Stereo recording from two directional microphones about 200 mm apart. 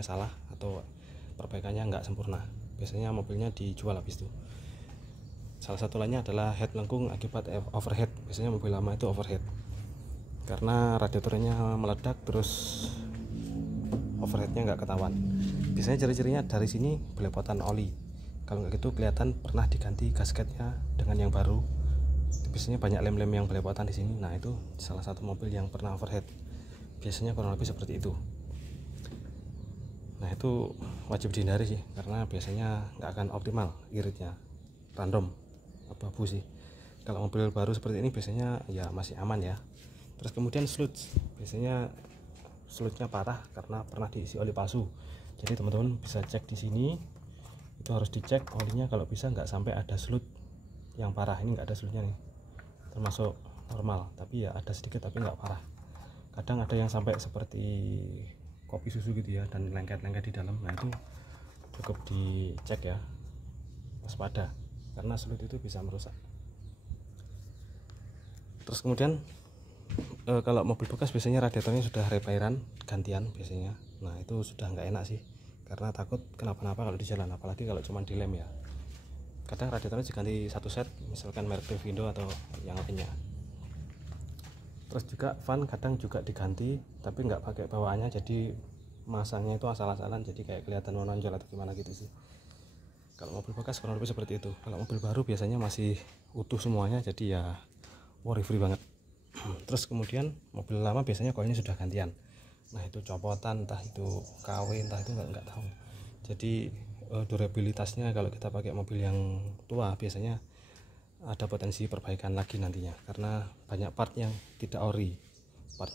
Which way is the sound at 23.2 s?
Centre (ahead or behind).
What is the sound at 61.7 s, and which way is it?
Speech, 20° right (ahead or behind).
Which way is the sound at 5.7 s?
Centre (ahead or behind).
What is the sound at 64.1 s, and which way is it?
Speech, 25° right (ahead or behind).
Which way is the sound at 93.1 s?
Centre (ahead or behind).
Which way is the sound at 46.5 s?
20° right (ahead or behind).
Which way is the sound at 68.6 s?
5° left (ahead or behind).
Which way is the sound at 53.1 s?
20° right (ahead or behind).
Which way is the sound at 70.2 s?
Centre (ahead or behind).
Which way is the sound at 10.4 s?
15° right (ahead or behind).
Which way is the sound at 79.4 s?
5° left (ahead or behind).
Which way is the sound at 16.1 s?
10° left (ahead or behind).